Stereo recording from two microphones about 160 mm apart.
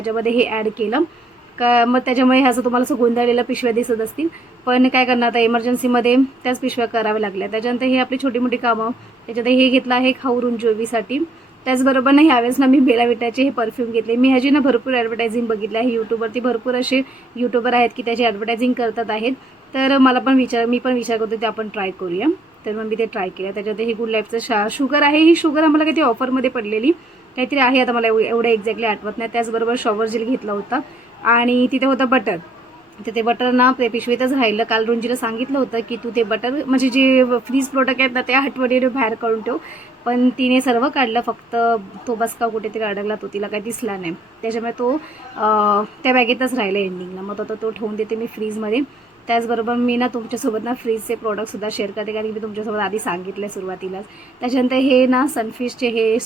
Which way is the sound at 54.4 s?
5° right (ahead or behind).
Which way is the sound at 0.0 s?
10° right (ahead or behind).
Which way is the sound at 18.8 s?
10° right (ahead or behind).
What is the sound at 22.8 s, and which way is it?
A woman's voice, 10° right (ahead or behind).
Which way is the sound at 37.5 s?
10° right (ahead or behind).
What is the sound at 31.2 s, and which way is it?
A woman's voice, 10° right (ahead or behind).